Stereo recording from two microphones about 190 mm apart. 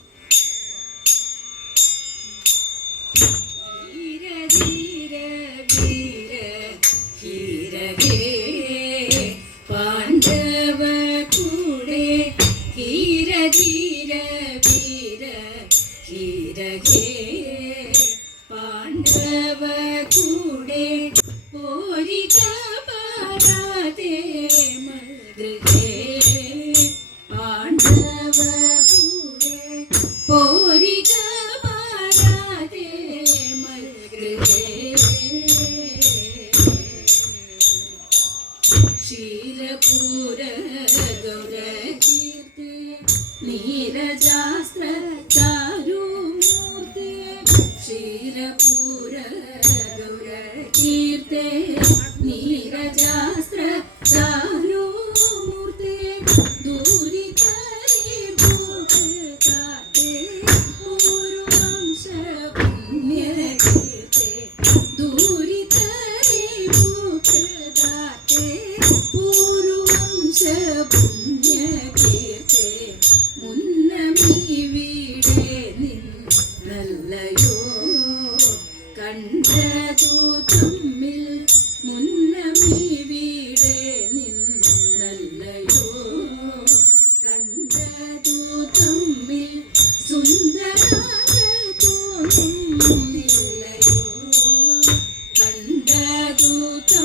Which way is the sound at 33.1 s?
65° right (ahead or behind).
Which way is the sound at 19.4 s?
60° right (ahead or behind).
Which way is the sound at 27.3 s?
55° right (ahead or behind).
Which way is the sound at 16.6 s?
60° right (ahead or behind).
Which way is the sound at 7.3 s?
65° right (ahead or behind).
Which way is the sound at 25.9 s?
60° right (ahead or behind).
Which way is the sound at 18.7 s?
60° right (ahead or behind).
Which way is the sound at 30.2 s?
55° right (ahead or behind).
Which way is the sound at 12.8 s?
65° right (ahead or behind).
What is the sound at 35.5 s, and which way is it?
Music, 65° right (ahead or behind).